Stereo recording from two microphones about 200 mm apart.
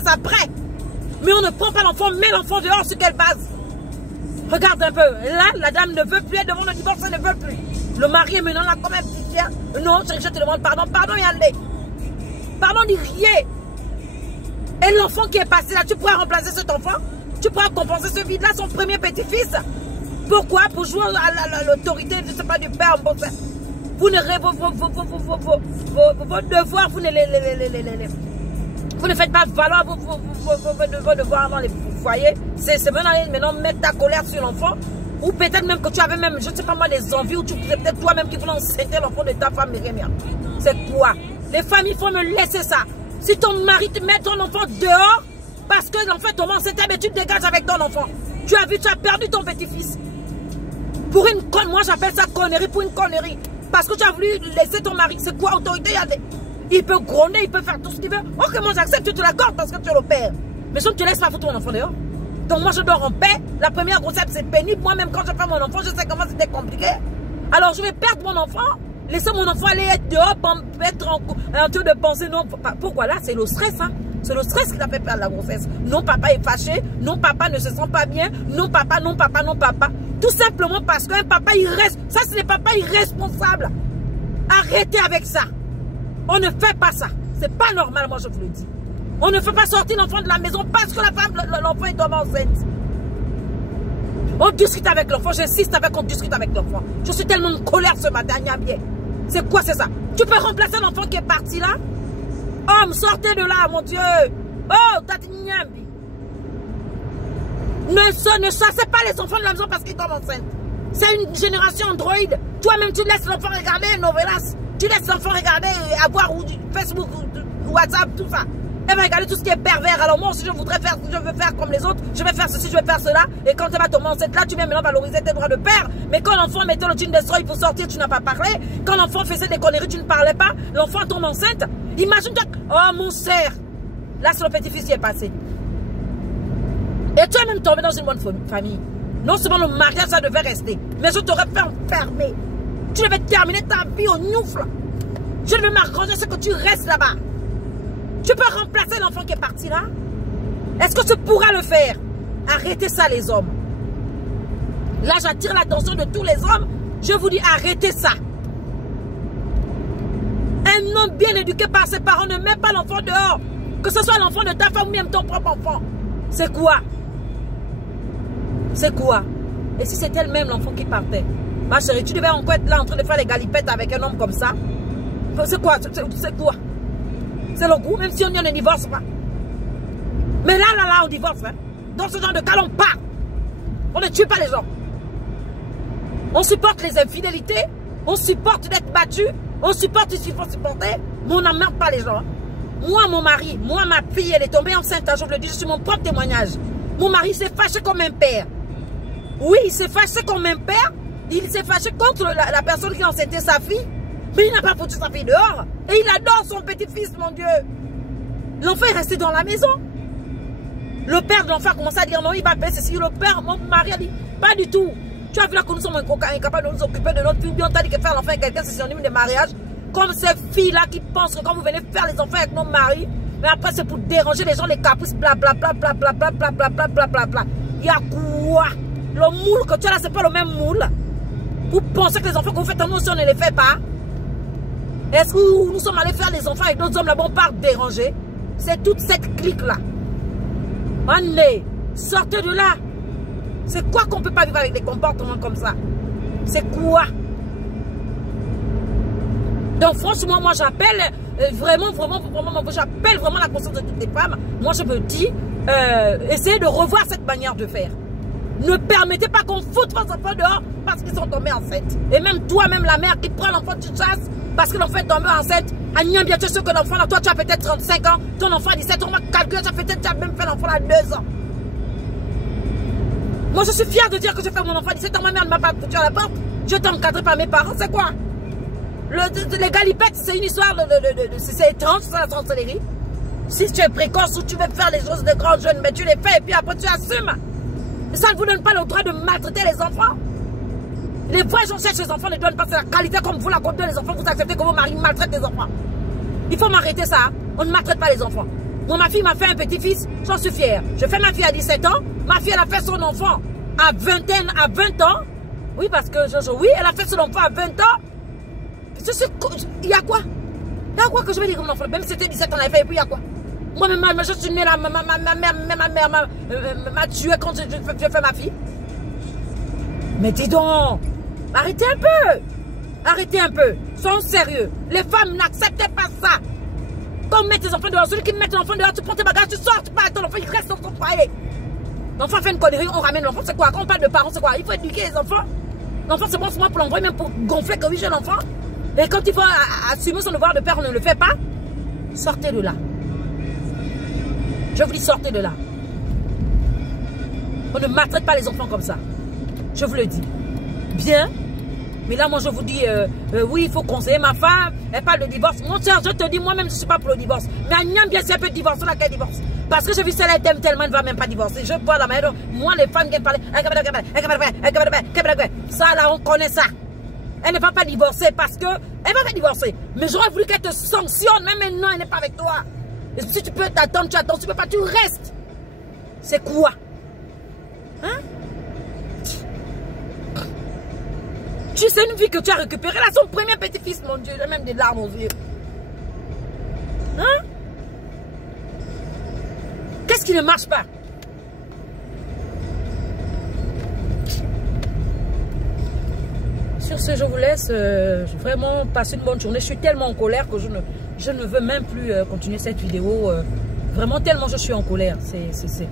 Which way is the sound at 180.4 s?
15° right (ahead or behind).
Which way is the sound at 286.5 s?
15° right (ahead or behind).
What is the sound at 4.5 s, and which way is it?
Speech, 15° right (ahead or behind).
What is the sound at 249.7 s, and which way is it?
Speech, 10° right (ahead or behind).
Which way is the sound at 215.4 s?
15° right (ahead or behind).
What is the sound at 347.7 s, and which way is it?
Speech, 15° right (ahead or behind).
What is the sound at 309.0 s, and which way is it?
Speech, 15° right (ahead or behind).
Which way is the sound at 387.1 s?
10° right (ahead or behind).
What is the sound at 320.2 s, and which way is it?
Speech, 15° right (ahead or behind).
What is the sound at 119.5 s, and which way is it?
Speech, 15° right (ahead or behind).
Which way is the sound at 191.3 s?
15° right (ahead or behind).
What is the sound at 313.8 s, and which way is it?
Speech, 15° right (ahead or behind).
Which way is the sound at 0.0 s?
15° right (ahead or behind).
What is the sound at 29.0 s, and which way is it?
Speech, 15° right (ahead or behind).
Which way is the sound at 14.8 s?
15° right (ahead or behind).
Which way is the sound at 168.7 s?
15° right (ahead or behind).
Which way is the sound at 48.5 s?
15° right (ahead or behind).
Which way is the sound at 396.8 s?
15° right (ahead or behind).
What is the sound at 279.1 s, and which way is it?
Speech, 15° right (ahead or behind).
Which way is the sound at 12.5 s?
15° right (ahead or behind).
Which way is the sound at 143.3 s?
15° right (ahead or behind).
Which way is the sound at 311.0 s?
15° right (ahead or behind).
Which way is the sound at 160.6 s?
15° right (ahead or behind).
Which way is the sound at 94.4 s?
15° right (ahead or behind).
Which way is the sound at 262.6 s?
15° right (ahead or behind).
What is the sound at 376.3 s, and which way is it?
Speech, 15° right (ahead or behind).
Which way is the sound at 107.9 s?
15° right (ahead or behind).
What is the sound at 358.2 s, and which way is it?
Speech, 15° right (ahead or behind).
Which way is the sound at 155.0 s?
15° right (ahead or behind).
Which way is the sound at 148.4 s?
15° right (ahead or behind).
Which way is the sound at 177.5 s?
15° right (ahead or behind).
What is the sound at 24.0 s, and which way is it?
Speech, 15° right (ahead or behind).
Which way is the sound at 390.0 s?
15° right (ahead or behind).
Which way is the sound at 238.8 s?
15° right (ahead or behind).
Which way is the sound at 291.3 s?
15° right (ahead or behind).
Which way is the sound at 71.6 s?
15° right (ahead or behind).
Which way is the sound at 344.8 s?
15° right (ahead or behind).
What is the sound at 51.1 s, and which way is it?
Speech, 15° right (ahead or behind).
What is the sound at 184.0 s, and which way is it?
Speech, 15° right (ahead or behind).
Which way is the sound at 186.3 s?
15° right (ahead or behind).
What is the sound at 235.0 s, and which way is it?
Speech, 15° right (ahead or behind).